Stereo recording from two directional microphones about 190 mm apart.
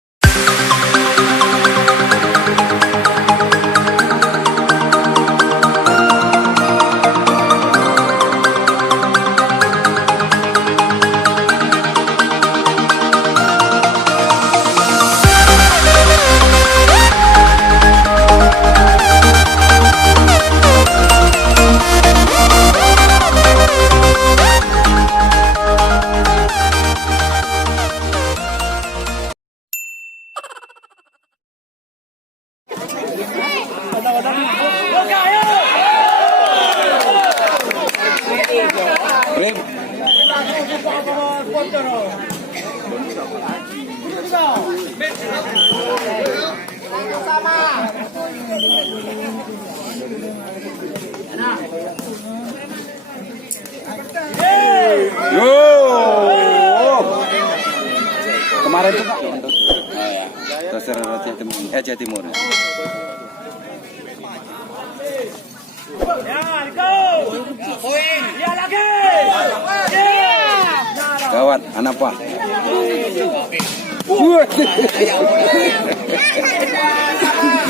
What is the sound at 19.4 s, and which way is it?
Music, centre (ahead or behind).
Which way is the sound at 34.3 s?
50° left (ahead or behind).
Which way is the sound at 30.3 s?
Centre (ahead or behind).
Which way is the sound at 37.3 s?
60° left (ahead or behind).